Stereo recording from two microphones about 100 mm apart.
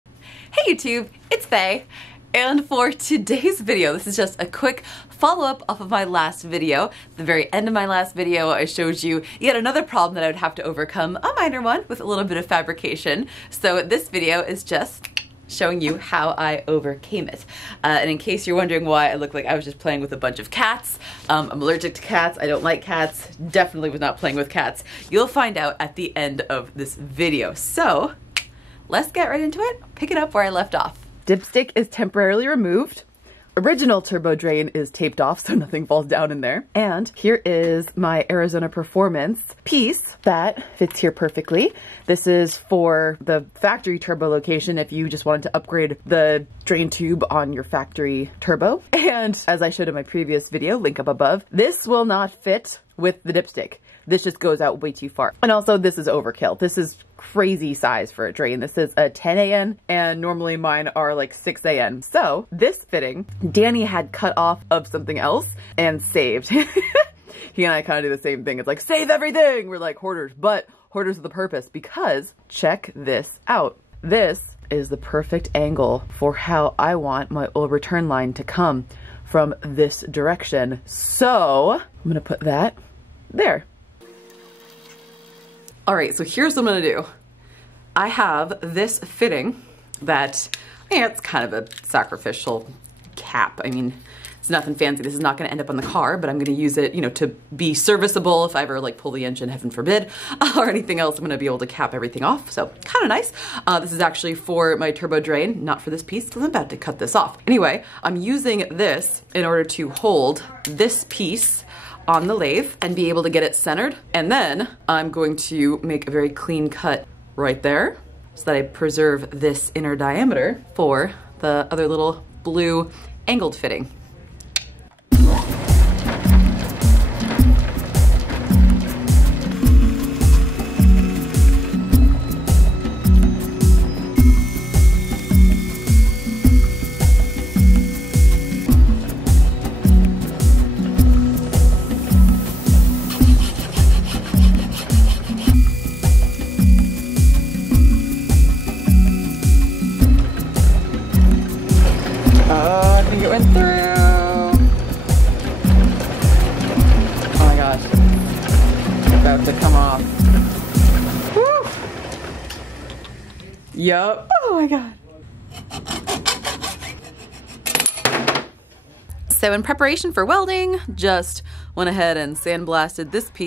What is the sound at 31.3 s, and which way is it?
Speech, 20° left (ahead or behind).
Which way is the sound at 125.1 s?
Centre (ahead or behind).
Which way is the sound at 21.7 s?
Centre (ahead or behind).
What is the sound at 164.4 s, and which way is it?
Speech, 20° right (ahead or behind).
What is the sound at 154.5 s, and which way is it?
Music, centre (ahead or behind).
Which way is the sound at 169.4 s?
5° right (ahead or behind).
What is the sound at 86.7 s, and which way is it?
Speech, 15° right (ahead or behind).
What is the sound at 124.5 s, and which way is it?
Music, 10° right (ahead or behind).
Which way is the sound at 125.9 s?
20° right (ahead or behind).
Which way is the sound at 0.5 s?
Centre (ahead or behind).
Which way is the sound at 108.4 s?
15° right (ahead or behind).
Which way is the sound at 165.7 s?
10° right (ahead or behind).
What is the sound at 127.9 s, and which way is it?
Music, centre (ahead or behind).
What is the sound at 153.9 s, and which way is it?
Music, 35° right (ahead or behind).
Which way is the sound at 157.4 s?
25° right (ahead or behind).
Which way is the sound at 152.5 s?
30° right (ahead or behind).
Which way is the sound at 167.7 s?
20° left (ahead or behind).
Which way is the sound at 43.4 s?
20° left (ahead or behind).